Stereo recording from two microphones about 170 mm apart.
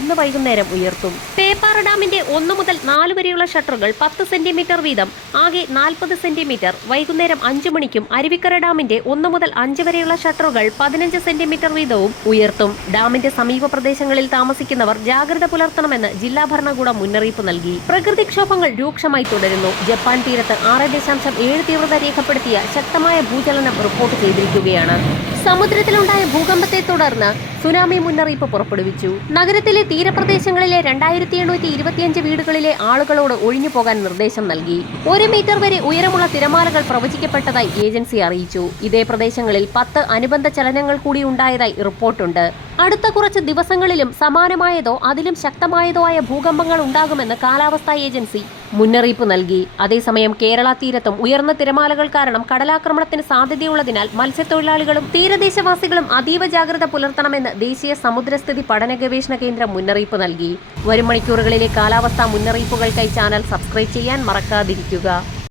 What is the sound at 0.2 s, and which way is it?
Speech, 25° left (ahead or behind).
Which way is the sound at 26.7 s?
25° left (ahead or behind).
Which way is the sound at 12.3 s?
25° left (ahead or behind).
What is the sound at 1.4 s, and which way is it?
Speech, 40° left (ahead or behind).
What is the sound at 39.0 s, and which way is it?
A woman's voice, 30° left (ahead or behind).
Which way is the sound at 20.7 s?
30° left (ahead or behind).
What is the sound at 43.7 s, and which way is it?
A woman's voice, 30° left (ahead or behind).